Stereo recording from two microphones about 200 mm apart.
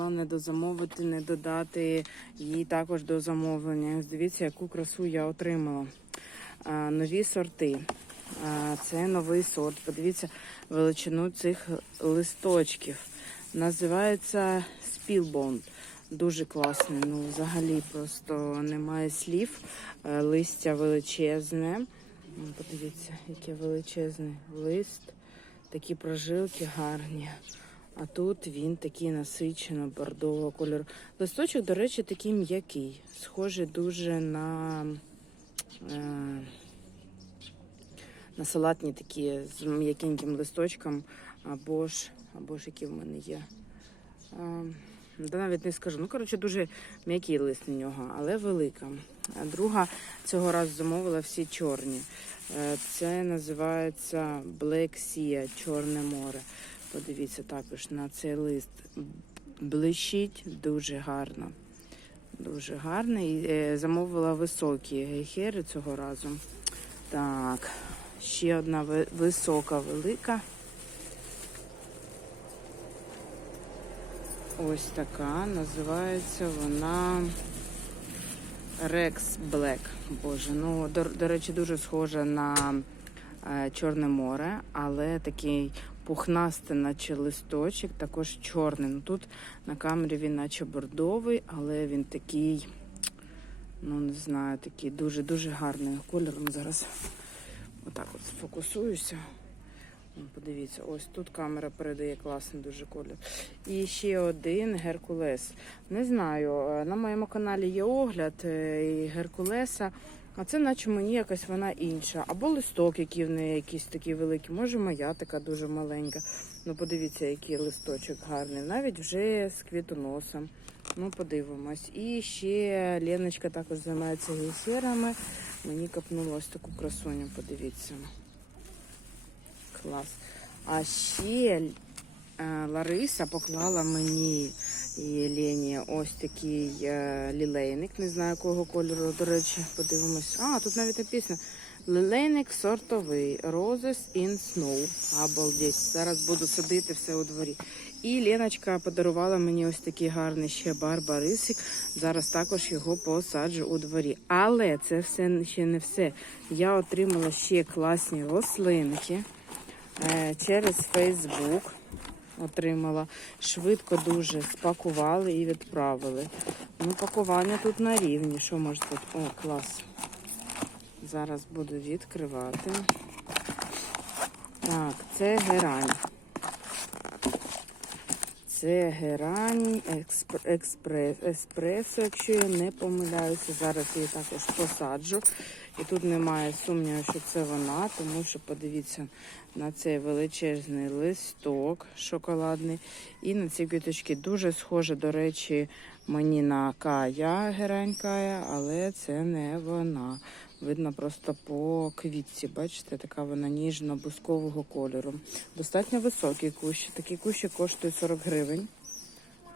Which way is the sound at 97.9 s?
5° left (ahead or behind).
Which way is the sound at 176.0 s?
15° left (ahead or behind).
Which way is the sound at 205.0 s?
25° left (ahead or behind).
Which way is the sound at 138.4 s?
20° left (ahead or behind).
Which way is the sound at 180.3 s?
10° left (ahead or behind).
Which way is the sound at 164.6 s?
20° left (ahead or behind).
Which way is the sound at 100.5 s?
5° left (ahead or behind).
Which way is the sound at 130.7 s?
15° left (ahead or behind).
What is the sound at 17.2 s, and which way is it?
Speech, 20° left (ahead or behind).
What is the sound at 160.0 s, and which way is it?
Speech, 10° left (ahead or behind).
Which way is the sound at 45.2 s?
5° left (ahead or behind).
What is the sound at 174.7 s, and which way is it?
Speech, 20° left (ahead or behind).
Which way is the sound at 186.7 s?
15° left (ahead or behind).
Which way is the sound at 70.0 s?
5° left (ahead or behind).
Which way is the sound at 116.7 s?
10° left (ahead or behind).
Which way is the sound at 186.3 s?
10° left (ahead or behind).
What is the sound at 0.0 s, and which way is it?
Speech, 20° left (ahead or behind).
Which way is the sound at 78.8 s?
Centre (ahead or behind).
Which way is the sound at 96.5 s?
10° left (ahead or behind).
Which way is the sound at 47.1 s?
5° left (ahead or behind).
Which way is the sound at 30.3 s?
20° left (ahead or behind).